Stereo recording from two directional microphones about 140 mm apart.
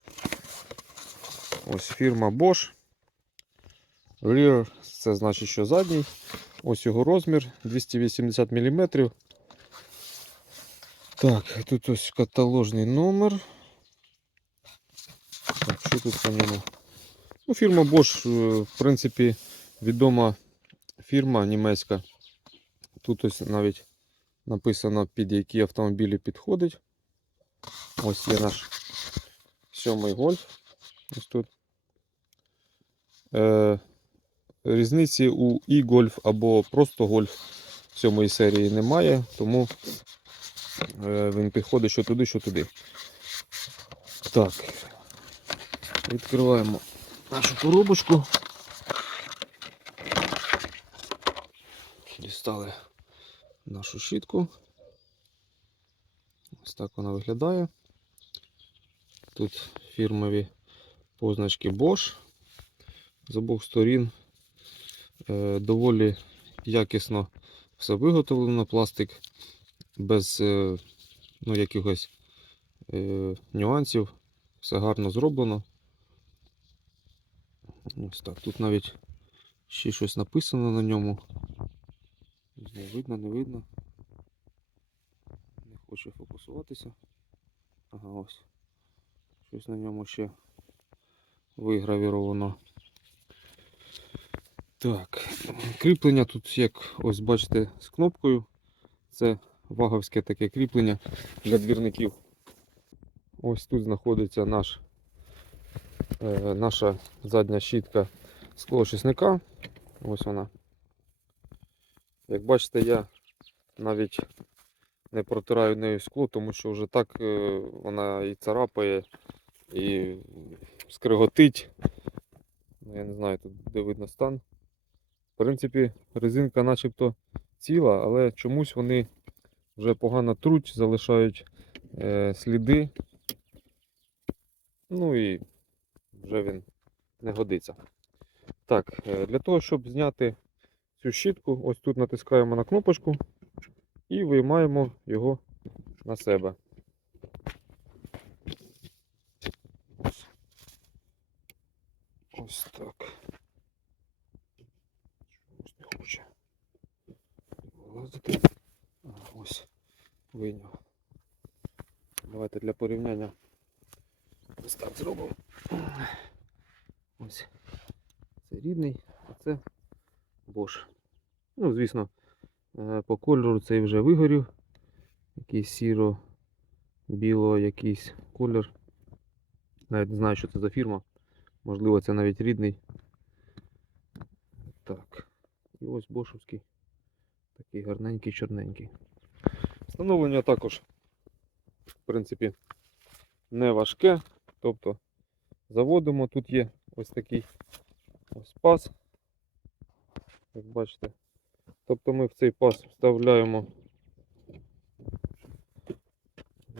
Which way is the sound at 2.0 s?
15° right (ahead or behind).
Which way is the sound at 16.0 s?
30° right (ahead or behind).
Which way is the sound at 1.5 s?
10° right (ahead or behind).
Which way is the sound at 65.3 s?
35° right (ahead or behind).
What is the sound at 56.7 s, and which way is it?
Speech, 35° right (ahead or behind).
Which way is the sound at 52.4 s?
35° right (ahead or behind).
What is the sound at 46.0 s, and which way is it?
Speech, 20° right (ahead or behind).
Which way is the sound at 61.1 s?
35° right (ahead or behind).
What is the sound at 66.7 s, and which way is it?
Speech, 65° right (ahead or behind).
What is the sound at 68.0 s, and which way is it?
Speech, 35° right (ahead or behind).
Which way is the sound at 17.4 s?
15° right (ahead or behind).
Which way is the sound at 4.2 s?
15° right (ahead or behind).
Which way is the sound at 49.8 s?
10° right (ahead or behind).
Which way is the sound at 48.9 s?
10° left (ahead or behind).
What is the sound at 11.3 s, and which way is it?
Speech, 15° right (ahead or behind).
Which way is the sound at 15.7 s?
20° right (ahead or behind).